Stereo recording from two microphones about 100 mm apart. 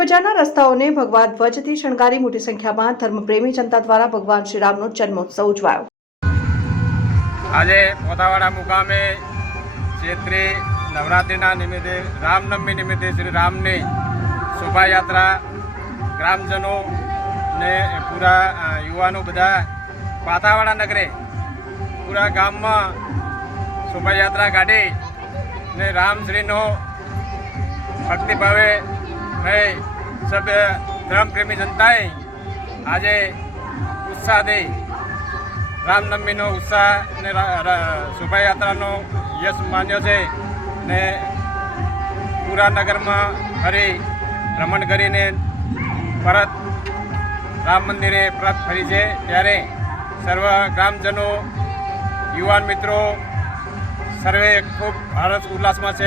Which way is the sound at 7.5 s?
15° left (ahead or behind).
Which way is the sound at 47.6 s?
15° left (ahead or behind).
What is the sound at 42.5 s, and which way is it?
A man's voice, 15° left (ahead or behind).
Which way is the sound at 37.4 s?
15° left (ahead or behind).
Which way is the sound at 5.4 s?
30° left (ahead or behind).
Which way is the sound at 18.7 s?
10° left (ahead or behind).